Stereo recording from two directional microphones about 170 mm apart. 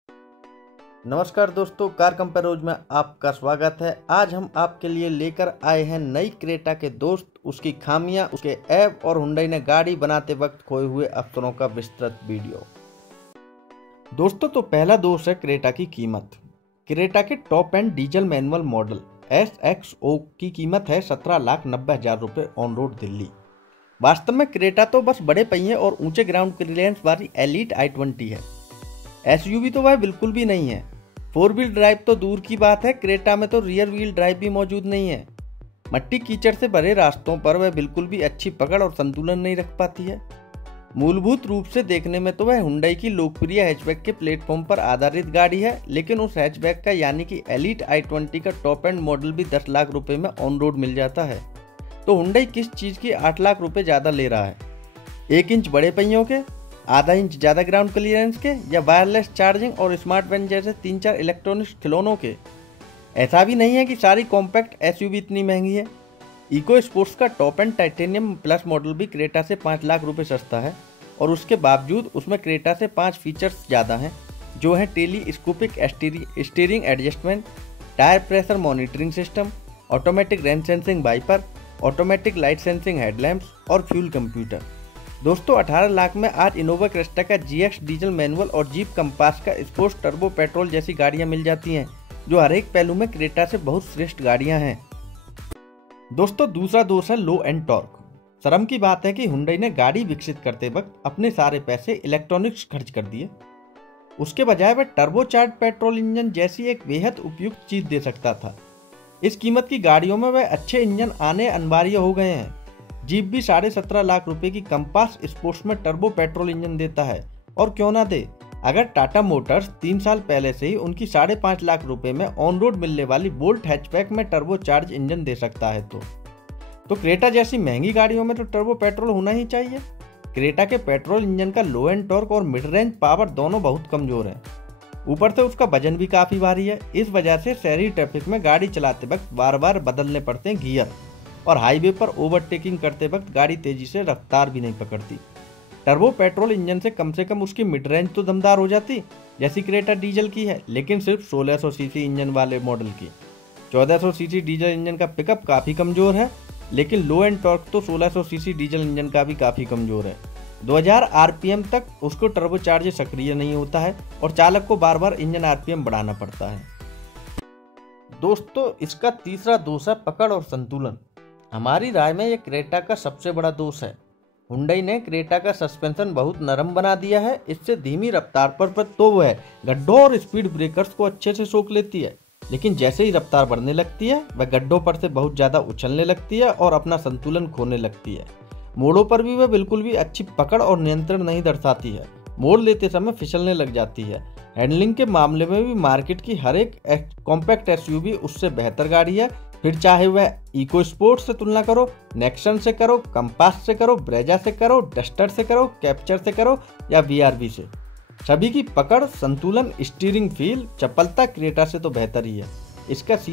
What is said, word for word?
नमस्कार दोस्तों, कार कंपेयरोज में आपका स्वागत है। आज हम आपके लिए लेकर आए हैं नई क्रेटा के दोस्त, उसकी खामियां, उसके ऐब और हुंडई ने गाड़ी बनाते वक्त खोए हुए अवसरों का विस्तृत वीडियो। दोस्तों, तो पहला दोष है क्रेटा की कीमत। क्रेटा के top and diesel manual model S x ओ की कीमत है सत्रह लाख नब्बे हजार रुपये ऑन रोड दिल्ली। वास्तव में क्रेटा तो बस बड़े पहिए और ऊंचे ग्राउंड क्लियरेंस वाली एलीट आई ट्वेंटी है। एसयूवी तो वह बिल्कुल भी नहीं है। फोर व्हील ड्राइव तो दूर की बात है, क्रेटा में तो रियर व्हील ड्राइव भी मौजूद नहीं है। मट्टी कीचड़ से भरे रास्तों पर वह बिल्कुल भी अच्छी पकड़ और संतुलन नहीं रख पाती है। मूलभूत रूप से देखने में तो वह हुंडई की लोकप्रिय हैचबैक के प्लेटफॉर्म पर आधारित गाड़ी है, लेकिन उस हैचबैक का यानी कि एलीट आई ट्वेंटी का टॉप एंड मॉडल भी दस लाख रुपए में ऑन रोड मिल जाता है। तो हुंडई किस चीज की आठ लाख रुपए ज्यादा ले रहा है? एक इंच बड़े पहियों के, आधा इंच ज्यादा ग्राउंड क्लियरेंस के, या वायरलेस चार्जिंग और स्मार्ट वैन जैसे तीन चार इलेक्ट्रॉनिक्स खिलौनों के? ऐसा भी नहीं है कि सारी कॉम्पैक्ट एसयूवी इतनी महंगी है। इको स्पोर्ट्स का top and titanium plus model भी क्रेटा से पाँच लाख रुपए सस्ता है, और उसके बावजूद उसमें क्रेटा से पाँच फीचर्स ज़्यादा हैं, जो हैं telescopic steering adjustment, tyre pressure monitoring system, automatic rain sensing wiper, automatic light sensing headlamps और फ्यूल कंप्यूटर। दोस्तों, अठारह लाख में आज इनोवा क्रिस्टा का जी एक्स डीजल मैनुअल और जीप कंपास का स्पोर्ट्स टर्बो पेट्रोल जैसी गाड़ियां मिल जाती हैं, जो हर एक पहलू में क्रेटा से बहुत श्रेष्ठ गाड़ियां हैं। दोस्तों, दूसरा दोष है लो एंड टॉर्क। शर्म की बात है कि हुंडई ने गाड़ी विकसित करते वक्त अपने सारे पैसे इलेक्ट्रॉनिक्स खर्च कर दिए। उसके बजाय वह टर्बोचार्ज पेट्रोल इंजन जैसी एक बेहद उपयुक्त चीज दे सकता था। इस कीमत की गाड़ियों में वह अच्छे इंजन आने अनिवार्य हो गए हैं। जीप भी साढ़े सत्रह लाख रुपए की कंपास स्पोर्ट्स में टर्बो पेट्रोल इंजन देता है, और क्यों ना दे, अगर टाटा मोटर्स तीन साल पहले से ही उनकी साढ़े पाँच लाख रुपए में ऑन रोड मिलने वाली बोल्ट हैचबैक में टर्बो चार्ज इंजन दे सकता है तो तो क्रेटा जैसी महंगी गाड़ियों में तो टर्बो पेट्रोल होना ही चाहिए। क्रेटा के पेट्रोल इंजन का लो एंड टॉर्क और मिड रेंज पावर दोनों बहुत कमजोर है। ऊपर से उसका वजन भी काफी भारी है। इस वजह से शहरी ट्रैफिक में गाड़ी चलाते वक्त बार बार बदलने पड़ते हैं गियर, और हाईवे पर ओवरटेकिंग करते वक्त गाड़ी तेजी से रफ्तार भी नहीं पकड़ती। टर्बो पेट्रोल इंजन से कम से कम उसकी मिड रेंज तो दमदार हो जाती, जैसी क्रेटा डीजल की है, लेकिन सिर्फ सोलह सौ सीसी इंजन वाले मॉडल की। चौदह सौ सीसी डीजल इंजन का पिकअप काफी कमजोर है, लेकिन लो एंड टॉर्क तो सोलह सौ सीसी डीजल इंजन का भी काफी कमजोर है। दो हज़ार आरपीएम तक उसको टर्बो चार्ज सक्रिय नहीं होता है, और चालक को बार बार इंजन आरपीएम बढ़ाना पड़ता है। दोस्तों, इसका तीसरा दोष है पकड़ और संतुलन। हमारी राय में यह क्रेटा का सबसे बड़ा दोष है। हुंडई ने क्रेटा का सस्पेंशन बहुत नरम बना दिया है। इससे धीमी रफ्तार पर तो वह गड्ढों और स्पीड ब्रेकर्स को अच्छे से सोख लेती है, लेकिन जैसे ही रफ्तार बढ़ने लगती है वह गड्ढों पर से बहुत ज्यादा उछलने लगती है और अपना संतुलन खोने लगती है। मोड़ों पर भी वह बिल्कुल भी अच्छी पकड़ और नियंत्रण नहीं दर्शाती है। मोड़ लेते समय फिसलने लग जाती है। हैंडलिंग के मामले में भी मार्केट की हर एक कॉम्पैक्ट एसयूवी उससे बेहतर गाड़ी है, फिर चाहे वह इको स्पोर्ट्स से तुलना करो, नेक्सन से करो, कंपास से करो, ब्रेजा से करो, डस्टर से करो, कैप्चर से करो या वीआरवी से। सभी की पकड़, संतुलन, स्टीयरिंग फील, चपलता क्रेटा से तो बेहतर ही है। इसका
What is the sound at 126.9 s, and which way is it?
Speech, 45° left (ahead or behind).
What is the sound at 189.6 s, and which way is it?
Speech, 40° left (ahead or behind).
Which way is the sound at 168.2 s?
40° left (ahead or behind).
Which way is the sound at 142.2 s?
45° left (ahead or behind).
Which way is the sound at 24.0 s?
40° left (ahead or behind).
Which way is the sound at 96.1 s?
45° left (ahead or behind).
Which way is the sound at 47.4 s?
45° left (ahead or behind).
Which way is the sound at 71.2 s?
45° left (ahead or behind).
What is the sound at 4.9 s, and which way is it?
Speech, 50° left (ahead or behind).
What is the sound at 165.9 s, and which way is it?
Speech, 45° left (ahead or behind).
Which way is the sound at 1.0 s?
30° left (ahead or behind).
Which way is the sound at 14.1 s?
45° left (ahead or behind).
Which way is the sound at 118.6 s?
45° left (ahead or behind).